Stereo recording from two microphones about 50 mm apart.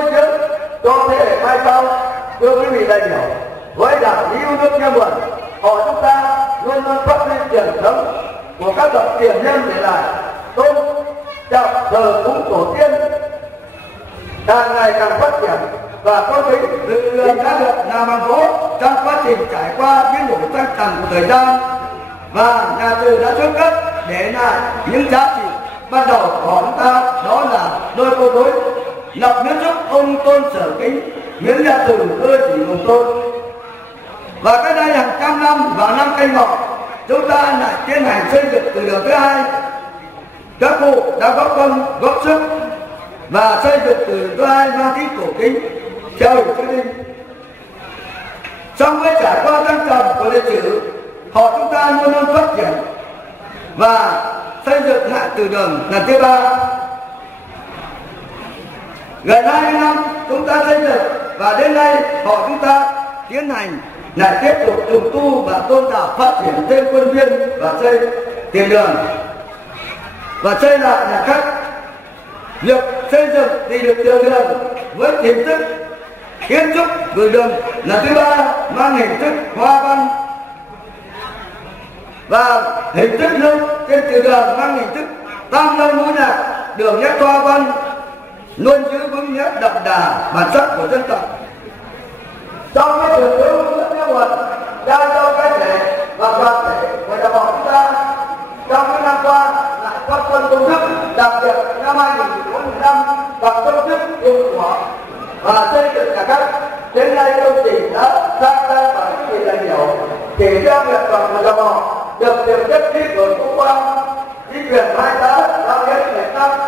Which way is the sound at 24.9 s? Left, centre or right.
Centre.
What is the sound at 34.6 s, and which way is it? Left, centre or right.
A man's voice, centre.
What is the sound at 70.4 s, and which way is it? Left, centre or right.
A man's voice, centre.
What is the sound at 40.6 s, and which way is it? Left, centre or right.
A man's voice, centre.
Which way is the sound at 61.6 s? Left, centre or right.
Centre.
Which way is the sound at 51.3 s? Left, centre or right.
Centre.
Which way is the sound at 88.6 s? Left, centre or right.
Centre.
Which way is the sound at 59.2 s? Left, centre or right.
Centre.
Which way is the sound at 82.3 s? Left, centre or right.
Centre.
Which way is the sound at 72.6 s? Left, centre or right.
Centre.